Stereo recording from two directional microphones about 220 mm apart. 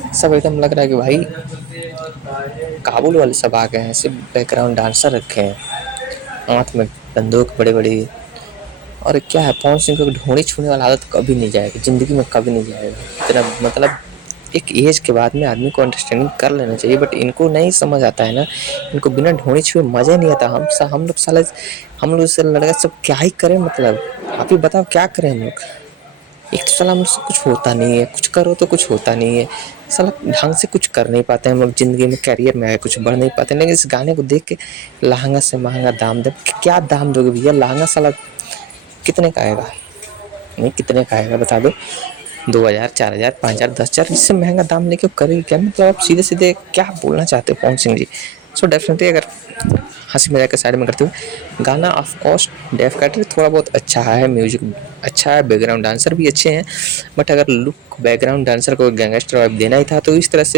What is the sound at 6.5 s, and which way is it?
Speech, 40° right (ahead or behind).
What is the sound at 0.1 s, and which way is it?
Speech, 30° right (ahead or behind).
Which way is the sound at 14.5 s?
45° right (ahead or behind).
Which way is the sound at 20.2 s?
45° right (ahead or behind).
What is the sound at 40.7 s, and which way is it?
Speech, 50° right (ahead or behind).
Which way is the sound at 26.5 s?
45° right (ahead or behind).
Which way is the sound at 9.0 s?
45° right (ahead or behind).